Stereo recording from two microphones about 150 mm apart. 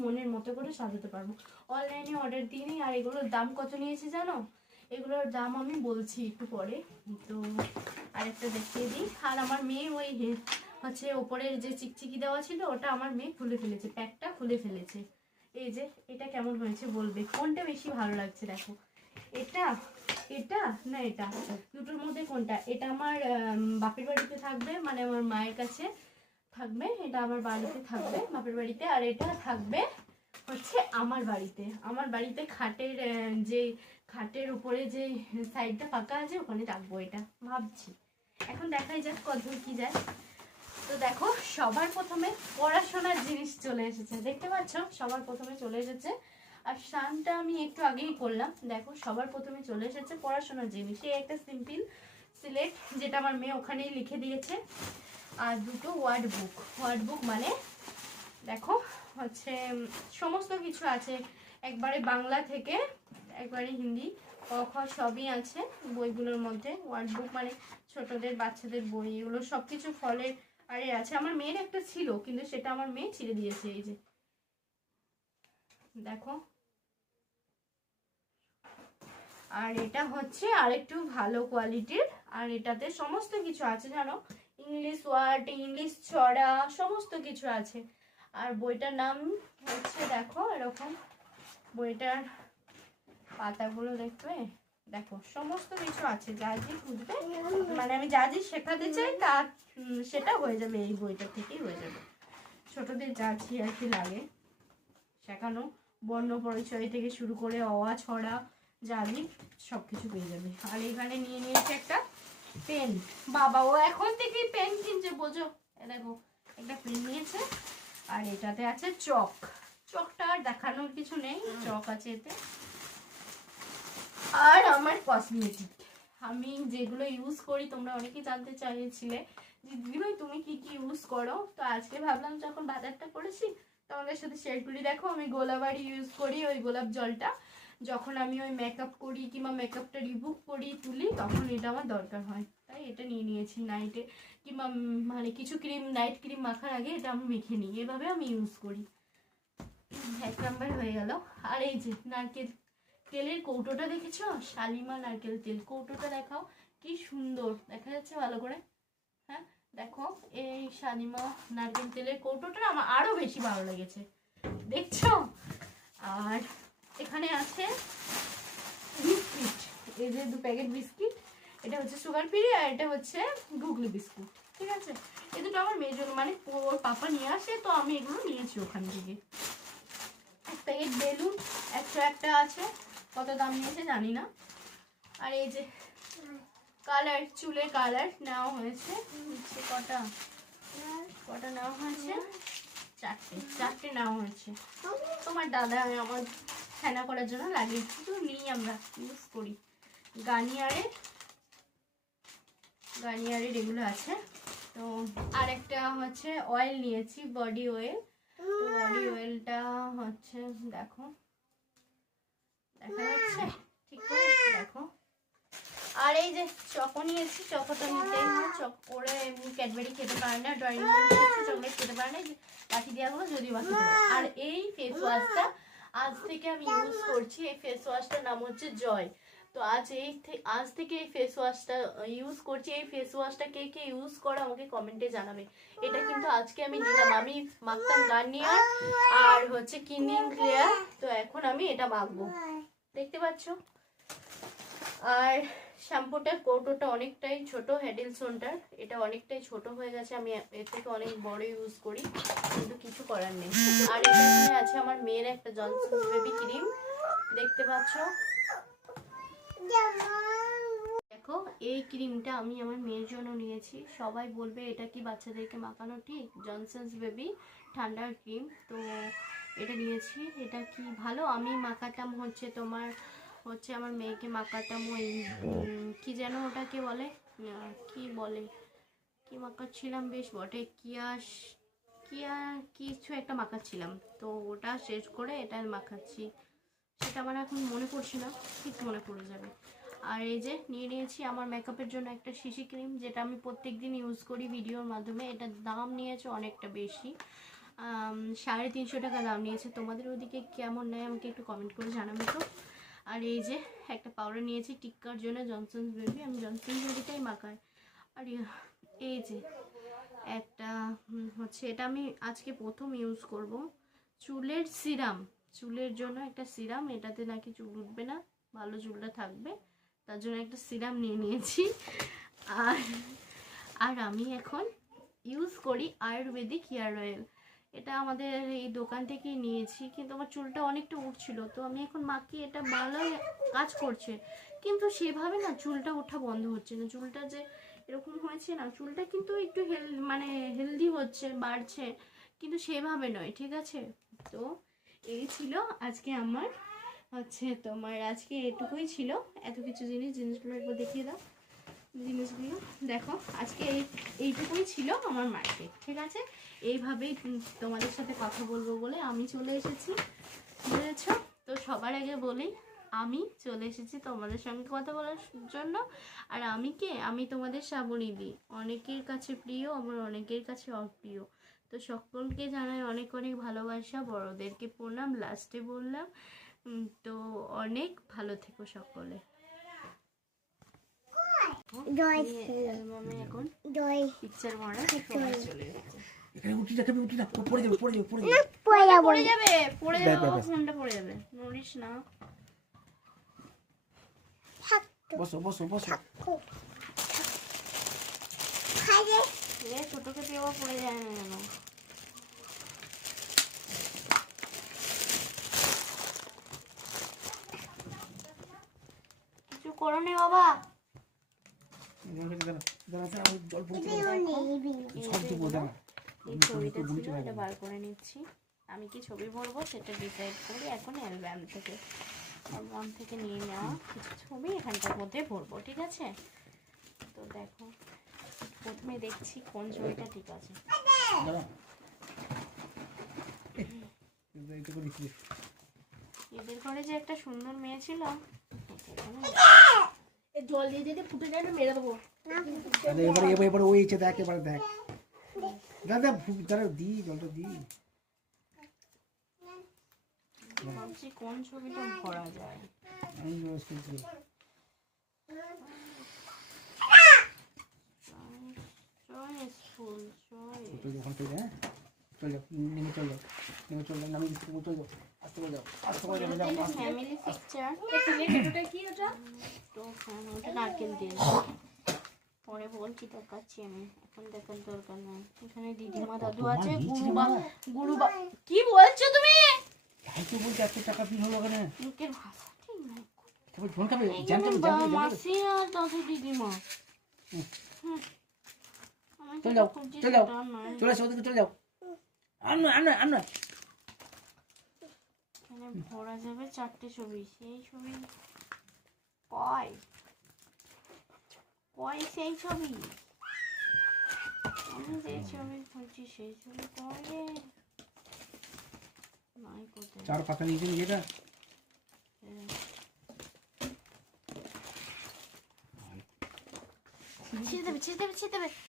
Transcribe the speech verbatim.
মনের মতো করে সাজাতে পারবো। অনলাইনে অর্ডার দিয়ে নিই। আর এগুলোর দাম কত নিয়েছি জানো? এগুলোর দাম আমি বলছি একটু পরে। তো আরেকটা দেখিয়ে দিই। আর আমার মেয়ে ওই হচ্ছে ওপরের যে চিকচিকি দেওয়া ছিল ওটা আমার মেয়ে খুলে ফেলেছে, প্যাকটা খুলে ফেলেছে। এই যে এটা কেমন হয়েছে বলবে, কোনটা বেশি ভালো লাগছে দেখো, এটা এটা না এটা, দুটোর মধ্যে কোনটা? এটা আমার বাপের বাড়িতে থাকবে, মানে আমার মায়ের কাছে থাকবে, এটা আমার বাড়িতে থাকবে বাপের বাড়িতে। আর এটা থাকবে হচ্ছে আমার বাড়িতে। আমার বাড়িতে খাটের যে খাটের উপরে যে সাইডটা ফাঁকা আছে ওখানে রাখবো এটা ভাবছি। এখন দেখাই যাক কতদূর কি যায়। তো দেখো সবার প্রথমে পড়াশোনার জিনিস চলে এসেছে, দেখতে পাচ্ছ সবার প্রথমে চলে এসেছে। আর স্নানটা আমি একটু আগেই করলাম। দেখো সবার প্রথমে চলে এসেছে পড়াশোনার জিনিস। এই একটা সিম্পল সিলেক্ট যেটা আমার মেয়ে ওখানেই লিখে দিয়েছে। আর দুটো ওয়ার্ড বুক। ওয়ার্ড বুক মানে দেখো হচ্ছে সমস্ত কিছু আছে, একবারে বাংলা থেকে একবারে হিন্দি ক খ সবই আছে বইগুলোর মধ্যে। ওয়ার্ড বুক মানে ছোটদের বাচ্চাদের বই, এগুলো সব কিছু ফলের আরে আছে। আমার মেয়ের একটা ছিল কিন্তু সেটা আমার মেয়ে ছিঁড়ে দিয়েছে। এই যে দেখো। আর এটা হচ্ছে আরেকটু ভালো কোয়ালিটির। আর এটাতে সমস্ত কিছু আছে জানো, ইংলিশ ওয়ার্ড, ইংলিশ ছড়া, সমস্ত কিছু আছে। আর বইটার নাম হচ্ছে দেখো এরকম, বইটার পাতাগুলো দেখবে, দেখো সমস্ত কিছু আছে যা যে খুঁজবে, মানে আমি যা যে শেখাতে চাই তা সেটা হয়ে যাবে, এই বইটা থেকেই হয়ে যাবে। ছোটদের যা আর কি লাগে শেখানো, বর্ণ পরিচয় থেকে শুরু করে অ ছড়া জানি সব কিছু পেয়ে যাবে। আর এখানে নিয়ে নিয়েছে একটা পেন। বাবা ও এখন থেকেই পেন কিনছে বোঝো। দেখো একটা পেন নিয়েছে। আর এটাতে আছে চক। চকটা আর দেখানোর কিছু নেই, চক আছে এতে। আর আমার কসমেটিক, আমি যেগুলো ইউজ করি তোমরা অনেকেই জানতে চাইছিলে যে দিদিভাই তুমি কি কি ইউজ করো। তো আজকে ভাবলাম যখন বাজারটা করেছি তোমাদের সাথে শেয়ার করি। দেখো আমি গোলাবাড়ি ইউজ করি, ওই গোলাপ জলটা যখন আমি ওই মেকআপ করি কিংবা মেকআপটা রিমুভ করি তুলি তখন এটা আমার দরকার হয়, তাই এটা নিয়ে নিয়েছি নাইটে, কিংবা মানে কিছু ক্রিম নাইট ক্রিম মাখার আগে এটা আমি মেখে নিই, এভাবে আমি ইউজ করি। এক নাম্বার হয়ে গেল। আর এই যে নারকেল তেলের কৌটোটা দেখেছো, শালিমা নারকেল তেল কৌটোটা দেখাও, কি সুন্দর দেখা যাচ্ছে ভালো করে। হ্যাঁ দেখো এই শালিমা নারকেল তেলের কৌটোটা আমার আরো বেশি ভালো লেগেছে, দেখছো। আর এখানে আছে বিস্কিট, এই যে দু প্যাকেট বিস্কিট, এটা হচ্ছে সুগার ফ্রি আর এটা হচ্ছে গুগলি বিস্কুট, ঠিক আছে। এই দুটো আমার মেয়ের জন্য, মানে ওর পাপা নিয়ে আসে তো আমি এগুলো নিয়েছি ওখান থেকে। এক প্যাকেট বেলুন একশো একটা আছে, কত দাম নিয়েছে জানি না। আর এই যে কালার, চুলের কালার নেওয়া হয়েছে, কটা কটা নেওয়া হয়েছে, চারটে চারটে নেওয়া হয়েছে। তোমার দাদা আমি আমার ছানা করার জন্য লাগিয়েছি, তো নিই আমরা ইউজ করি। গার্নিয়ারের গার্নিয়ারের এগুলো আছে। তো আর একটা হচ্ছে অয়েল নিয়েছি, বডি অয়েল। তো বডি অয়েলটা হচ্ছে দেখো দেখা যাচ্ছে ঠিক করে দেখো। আর এই যে চকো নিয়েছি, চকোটা নিতেই হয়, চক করে এমনি ক্যাডবেরি খেতে পারে না, ড্রয়িং চকলেট খেতে পারে না, বাকি দেওয়াগুলো যদিও বাকি দেবে। আর এই ফেস ওয়াশটা আজ থেকে আমি ইউজ করছি, এই ফেস ওয়াশটার নাম হচ্ছে জয়। তো আজ এই আজ থেকে এই ফেস ওয়াশটা ইউজ করছি। এই ফেস ওয়াশটা কে কে ইউজ করো আমাকে কমেন্টে জানাবে। এটা কিন্তু আজকে আমি নিলাম, আমি মাখতাম গার্নিয়ার আর হচ্ছে ক্লিনিং ক্লিয়ার, তো এখন আমি এটা মাখবো, দেখতে পাচ্ছ। আর শ্যাম্পুটার কৌটোটা অনেকটাই ছোট, হেডেলসনটার, এটা অনেকটাই ছোট হয়ে গেছে, আমি এর থেকে অনেক বড় ইউজ করি, কিন্তু কিছু করার নেই। আর এখানে আছে আমার মেয়ের একটা জনসন বেবি ক্রিম, দেখতে পাচ্ছ। দেখো এই ক্রিমটা আমি আমার মেয়ের জন্য নিয়েছি। সবাই বলবে এটা কি বাচ্চাদেরকে মাখানো ঠিক, জনসনস বেবি ঠান্ডার ক্রিম, তো এটা নিয়েছি। এটা কি ভালো, আমি মাখাতাম হচ্ছে তোমার হচ্ছে আমার মেয়েকে মাখাতাম ওই কি যেন ওটাকে বলে, কি বলে কি মাখাচ্ছিলাম বেশ বটে, কিয়াস কিয়া কিছু একটা মাখাচ্ছিলাম, তো ওটা শেষ করে এটা মাখাচ্ছি। সেটা আমার এখন মনে পড়ছে না, ঠিক মনে পড়ে যাবে। আর এই যে নিয়ে নিয়েছি আমার মেকআপের জন্য একটা সিসি ক্রিম, যেটা আমি প্রত্যেক দিন ইউজ করি ভিডিওর মাধ্যমে। এটার দাম নিয়েছে অনেকটা বেশি, সাড়ে তিনশো টাকা দাম নিয়েছে। তোমাদের ওদিকে কেমন নেয় আমাকে একটু কমেন্ট করে জানাবে তো। আর এই যে একটা পাউডার নিয়েছি টিক্কার জন্য, জনসন্স বেবি, আমি জনসন্স বেবিটাই মাখাই। আর এই যে একটা হচ্ছে, এটা আমি আজকে প্রথম ইউজ করব, চুলের সিরাম, চুলের জন্য একটা সিরাম। এটাতে নাকি চুল উঠবে না, ভালো চুলটা থাকবে, তার জন্য একটা সিরাম নিয়ে নিয়েছি। আর আর আমি এখন ইউজ করি আয়ুর্বেদিক হেয়ার অয়েল। এটা আমাদের এই দোকান থেকেই নিয়েছি, কিন্তু আমার চুলটা অনেকটা উঠছিল, তো আমি এখন মাখিয়ে এটা ভালোই কাজ করছে, কিন্তু সেভাবে না চুলটা ওঠা বন্ধ হচ্ছে না। চুলটা যে এরকম হয়েছে না, চুলটা কিন্তু একটু হেল মানে হেলদি হচ্ছে, বাড়ছে, কিন্তু সেভাবে নয়, ঠিক আছে। তো এই ছিল আজকে আমার হচ্ছে তোমার, আজকে এটুকুই ছিল। এত কিছু জিনিস, জিনিসগুলো একবার দেখিয়ে দাও, জিনিসগুলো দেখো। আজকে এই এইটুকুই ছিল আমার মার্কেট, ঠিক আছে। এইভাবেই তোমাদের সাথে কথা বলবো বলে আমি চলে এসেছি, বুঝেছ তো। সবার আগে বলি, আমি চলে এসেছি তোমাদের সঙ্গে কথা বলার জন্য। আর আমি কে, আমি তোমাদের শ্রাবণীদি, অনেকের কাছে প্রিয়, আমার অনেকের কাছে অপ্রিয়। তো সকলকে জানাই অনেক অনেক ভালোবাসা, বড়োদেরকে প্রণাম, লাস্টে বললাম। তো অনেক ভালো থেকো সকলে। এখন পিকচার মারা সময় চলে যাচ্ছে। এখানে উঠি রাখবে, উঠি রাখ, পড়ে যাবে, পড়ে যাবে, পড়ে যাবে, পড়ে যাবে, পড়ে যাবে, পড়ে যাবে, ফোনটা পড়ে যাবে, নড়িস না। বসো বসো বসো, খাইলে এ ছোটকে পেও পড়ে যায় না যেন। কিছু করো নি বাবা, এটা বার করে নিচ্ছি। আমি কি ছবি পড়বো সেটা ডিসাইড করি এখন অ্যালবাম থেকে, অ্যালবাম থেকে নিয়ে নেওয়া কিছু ছবি এখানটার মধ্যে ভরবো, ঠিক আছে। তো দেখো, প্রথমে দেখছি কোন ছবিটা ঠিক আছে। এদের ঘরে যে একটা সুন্দর মেয়ে ছিল, জল দিয়ে যদি ফুটে যায় না মেরে দেবো। এবারে এবারে এবারে ওই ইচ্ছে দেখ, এবারে দেখ দাদা, দাদা দি জলটা দি। ভাবছি কোন ছবিটা ভরা যায়। নারকেল দিয়ে পরে বলছি, দেখাচ্ছি আমি, এখন দেখার দরকার নাই। এখানে দিদিমা দাদু আছে, গুরুবা গুরুবা কি বলছো তুমি? টাকা বিল হলো কেন? মুখের ভাষা ঠিক নাই। ফোন খাবে জানতে জানতে মাসি আর দাদু দিদিমা। চলে যাও, চলে যাও, চলে আসো, ওদিকে চলে যাও। আনো আনো আনো, এখানে ভরা যাবে চারটে ছবি। সেই ছবি কয় কয় সেই ছবি, আমি যে ছবি খুঁজছি সেই ছবি কয় রে? নাই কোথায়? চার পাতা নিচে যেটা ছিঁড়ে দেবে, ছিঁড়ে দেবে, ছিঁড়ে দেবে।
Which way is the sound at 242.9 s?
5° right (ahead or behind).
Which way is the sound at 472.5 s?
Centre (ahead or behind).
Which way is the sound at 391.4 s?
10° left (ahead or behind).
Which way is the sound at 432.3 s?
90° right.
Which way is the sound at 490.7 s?
70° right (ahead or behind).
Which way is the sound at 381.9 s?
90° right.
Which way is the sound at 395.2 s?
55° right (ahead or behind).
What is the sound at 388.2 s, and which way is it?
A child's voice, 5° right (ahead or behind).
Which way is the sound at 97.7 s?
Centre (ahead or behind).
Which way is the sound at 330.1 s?
5° left (ahead or behind).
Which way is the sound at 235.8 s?
5° right (ahead or behind).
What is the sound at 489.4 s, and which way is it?
Speech, 85° right.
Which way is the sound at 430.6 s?
90° right.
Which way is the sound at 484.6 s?
Centre (ahead or behind).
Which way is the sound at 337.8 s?
15° right (ahead or behind).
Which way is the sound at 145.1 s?
Centre (ahead or behind).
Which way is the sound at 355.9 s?
10° left (ahead or behind).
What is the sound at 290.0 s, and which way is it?
A woman's voice, 5° left (ahead or behind).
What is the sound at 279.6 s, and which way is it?
Speech, 5° left (ahead or behind).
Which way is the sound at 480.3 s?
55° right (ahead or behind).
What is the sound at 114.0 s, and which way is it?
Speech, 5° right (ahead or behind).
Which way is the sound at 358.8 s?
30° left (ahead or behind).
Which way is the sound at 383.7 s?
60° right (ahead or behind).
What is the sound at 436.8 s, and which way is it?
Speech, 10° left (ahead or behind).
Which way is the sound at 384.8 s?
70° right (ahead or behind).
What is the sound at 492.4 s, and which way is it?
Speech, 70° right (ahead or behind).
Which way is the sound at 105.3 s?
5° left (ahead or behind).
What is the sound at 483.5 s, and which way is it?
Speech, 75° right (ahead or behind).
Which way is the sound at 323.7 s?
Centre (ahead or behind).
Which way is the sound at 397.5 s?
50° left (ahead or behind).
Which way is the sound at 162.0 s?
5° left (ahead or behind).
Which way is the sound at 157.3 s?
10° right (ahead or behind).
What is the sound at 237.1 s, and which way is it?
A woman's voice, 5° right (ahead or behind).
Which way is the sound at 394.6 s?
30° right (ahead or behind).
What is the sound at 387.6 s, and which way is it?
Speech, 60° right (ahead or behind).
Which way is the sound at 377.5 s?
Centre (ahead or behind).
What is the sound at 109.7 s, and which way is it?
Speech, centre (ahead or behind).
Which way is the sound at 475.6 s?
Centre (ahead or behind).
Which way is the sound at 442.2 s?
80° right.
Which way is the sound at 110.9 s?
Centre (ahead or behind).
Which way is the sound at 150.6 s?
5° left (ahead or behind).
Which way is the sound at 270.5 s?
10° left (ahead or behind).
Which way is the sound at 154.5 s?
Centre (ahead or behind).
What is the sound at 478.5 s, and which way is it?
Speech, 5° left (ahead or behind).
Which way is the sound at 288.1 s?
20° right (ahead or behind).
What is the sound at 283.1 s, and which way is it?
A woman's voice, 5° left (ahead or behind).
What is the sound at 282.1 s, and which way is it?
Speech, 5° left (ahead or behind).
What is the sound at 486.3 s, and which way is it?
Speech, 90° right.